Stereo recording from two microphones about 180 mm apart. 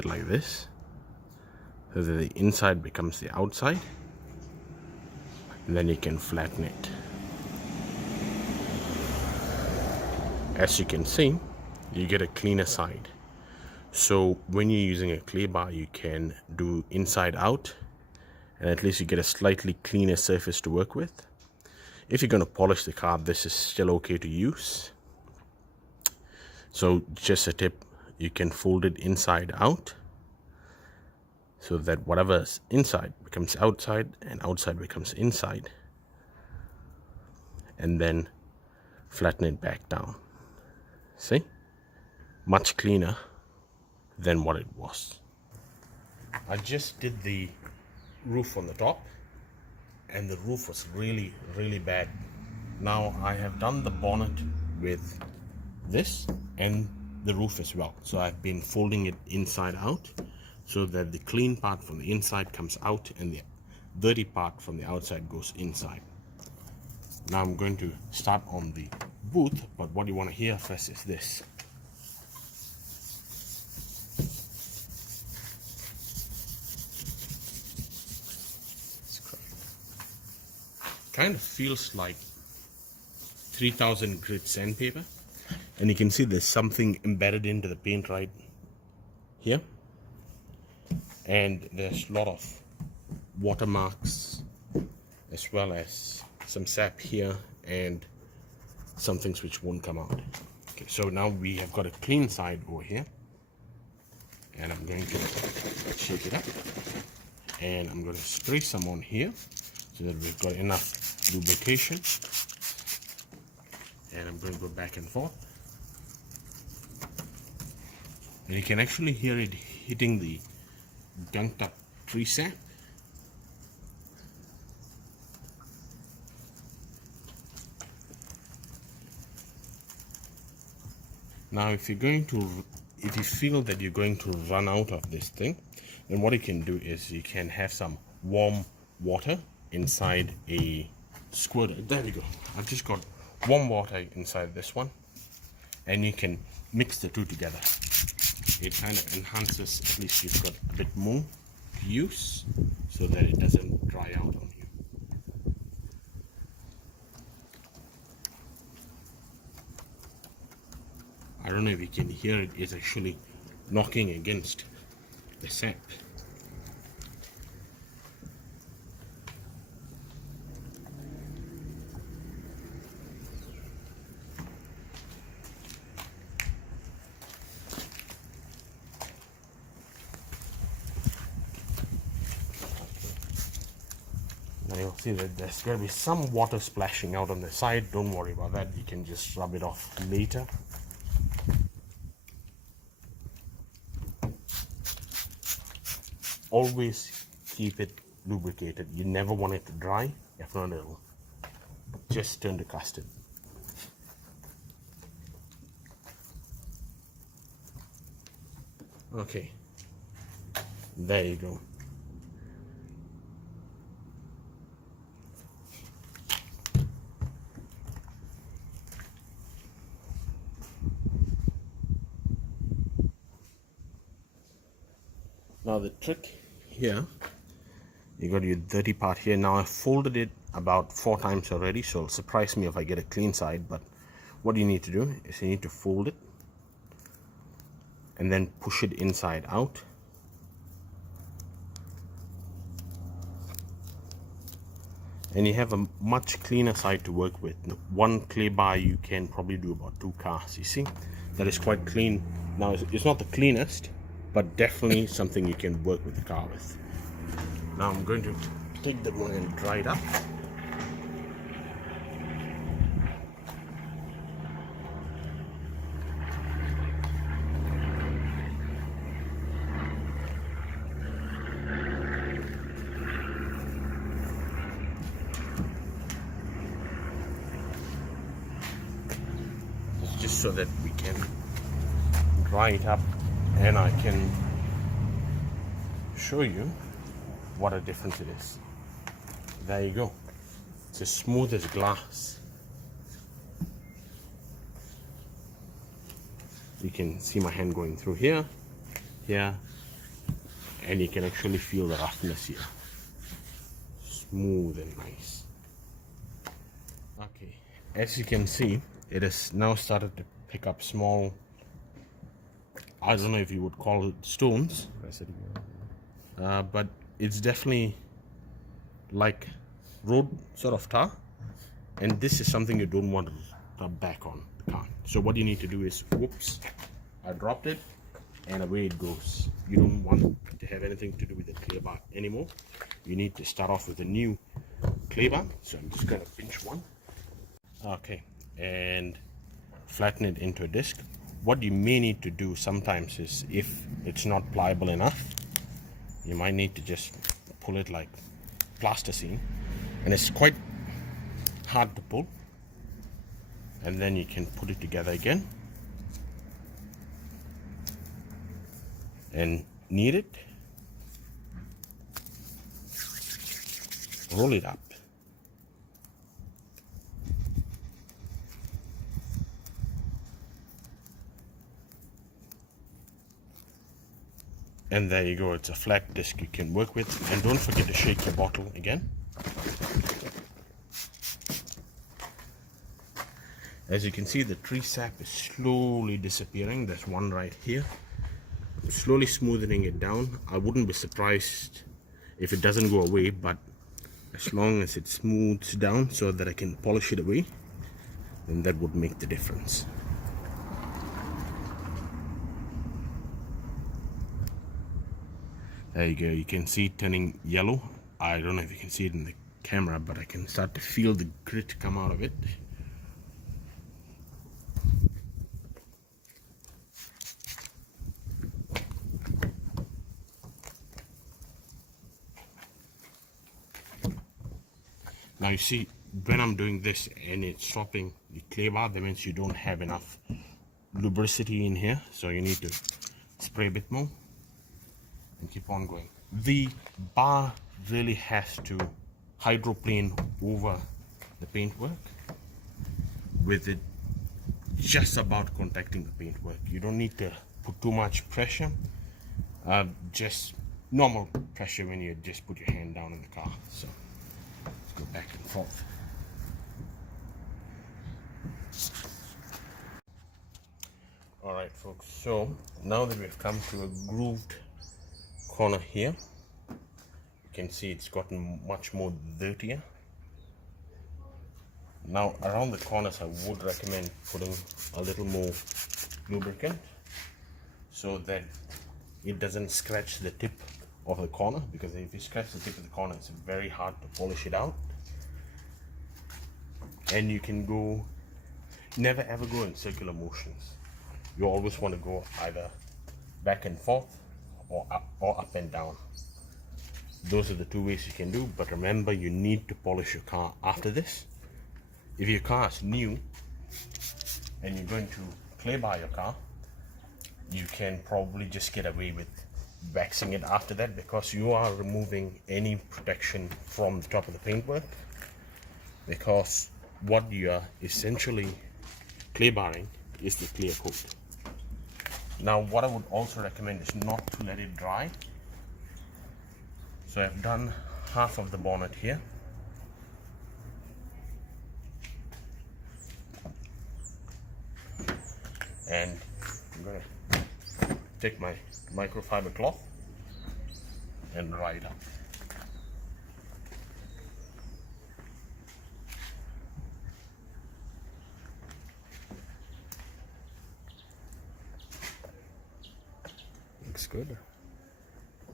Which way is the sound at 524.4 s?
20° left (ahead or behind).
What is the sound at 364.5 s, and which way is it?
Speech, 45° left (ahead or behind).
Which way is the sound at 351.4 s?
50° left (ahead or behind).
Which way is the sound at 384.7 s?
45° left (ahead or behind).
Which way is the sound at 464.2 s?
40° left (ahead or behind).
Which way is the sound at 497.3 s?
50° left (ahead or behind).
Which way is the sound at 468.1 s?
45° left (ahead or behind).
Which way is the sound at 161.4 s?
60° left (ahead or behind).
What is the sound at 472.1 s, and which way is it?
Speech, 45° left (ahead or behind).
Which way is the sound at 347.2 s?
45° left (ahead or behind).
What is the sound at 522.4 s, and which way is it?
Speech, 45° left (ahead or behind).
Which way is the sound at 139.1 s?
55° left (ahead or behind).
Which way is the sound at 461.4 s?
45° left (ahead or behind).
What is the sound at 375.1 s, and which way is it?
Speech, 50° left (ahead or behind).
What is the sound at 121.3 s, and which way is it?
Speech, 60° left (ahead or behind).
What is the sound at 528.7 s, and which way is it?
Speech, 65° left (ahead or behind).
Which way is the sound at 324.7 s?
50° left (ahead or behind).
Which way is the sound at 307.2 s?
45° left (ahead or behind).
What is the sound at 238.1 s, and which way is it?
Speech, 5° left (ahead or behind).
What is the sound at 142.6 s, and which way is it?
Speech, 65° left (ahead or behind).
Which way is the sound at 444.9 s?
65° left (ahead or behind).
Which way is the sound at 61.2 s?
50° left (ahead or behind).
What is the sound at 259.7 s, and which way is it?
Speech, 10° left (ahead or behind).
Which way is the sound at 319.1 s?
50° left (ahead or behind).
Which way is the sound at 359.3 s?
50° left (ahead or behind).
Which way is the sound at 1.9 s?
5° right (ahead or behind).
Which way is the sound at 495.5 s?
40° left (ahead or behind).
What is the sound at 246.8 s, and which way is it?
Speech, 5° right (ahead or behind).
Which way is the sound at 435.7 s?
60° left (ahead or behind).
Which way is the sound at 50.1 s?
60° left (ahead or behind).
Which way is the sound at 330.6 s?
55° left (ahead or behind).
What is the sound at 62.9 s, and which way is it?
Speech, 45° left (ahead or behind).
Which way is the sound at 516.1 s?
60° left (ahead or behind).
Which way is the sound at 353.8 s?
50° left (ahead or behind).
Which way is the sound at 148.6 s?
65° left (ahead or behind).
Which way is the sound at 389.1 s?
55° left (ahead or behind).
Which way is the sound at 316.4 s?
55° left (ahead or behind).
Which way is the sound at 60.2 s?
50° left (ahead or behind).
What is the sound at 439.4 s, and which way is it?
Speech, 55° left (ahead or behind).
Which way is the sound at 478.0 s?
35° left (ahead or behind).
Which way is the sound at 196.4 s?
Centre (ahead or behind).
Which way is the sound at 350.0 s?
50° left (ahead or behind).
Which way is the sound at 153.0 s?
60° left (ahead or behind).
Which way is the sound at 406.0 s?
50° left (ahead or behind).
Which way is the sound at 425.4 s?
55° left (ahead or behind).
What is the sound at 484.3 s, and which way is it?
Speech, 35° left (ahead or behind).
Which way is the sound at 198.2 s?
15° right (ahead or behind).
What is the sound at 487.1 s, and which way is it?
Speech, 45° left (ahead or behind).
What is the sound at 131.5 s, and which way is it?
Speech, 60° left (ahead or behind).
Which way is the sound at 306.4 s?
25° right (ahead or behind).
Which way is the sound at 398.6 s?
45° left (ahead or behind).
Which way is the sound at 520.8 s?
35° left (ahead or behind).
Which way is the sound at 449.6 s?
50° left (ahead or behind).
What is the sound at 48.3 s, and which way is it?
Speech, 80° left.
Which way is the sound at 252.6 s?
10° right (ahead or behind).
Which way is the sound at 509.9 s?
50° left (ahead or behind).